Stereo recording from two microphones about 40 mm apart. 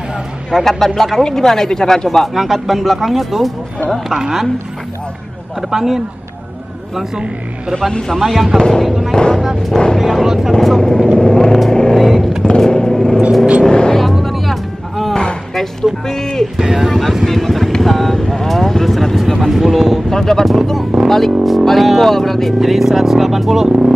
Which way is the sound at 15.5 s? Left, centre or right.
Centre.